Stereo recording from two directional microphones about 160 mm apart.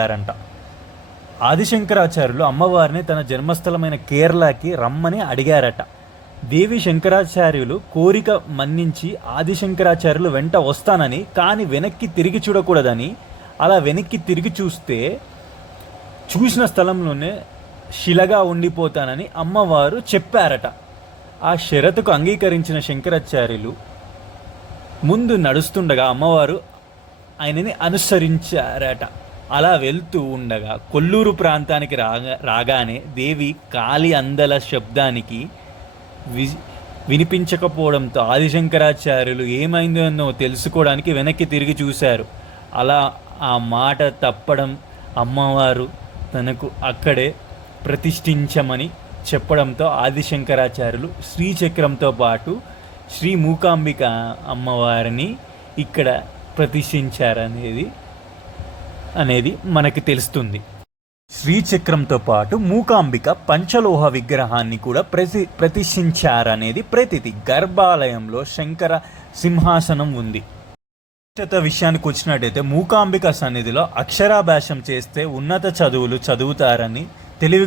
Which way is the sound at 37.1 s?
35° right (ahead or behind).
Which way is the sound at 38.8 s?
35° right (ahead or behind).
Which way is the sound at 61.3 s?
15° right (ahead or behind).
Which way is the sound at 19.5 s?
30° right (ahead or behind).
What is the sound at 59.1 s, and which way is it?
Speech, 35° right (ahead or behind).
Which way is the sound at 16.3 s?
35° right (ahead or behind).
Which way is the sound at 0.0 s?
20° right (ahead or behind).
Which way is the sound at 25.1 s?
40° right (ahead or behind).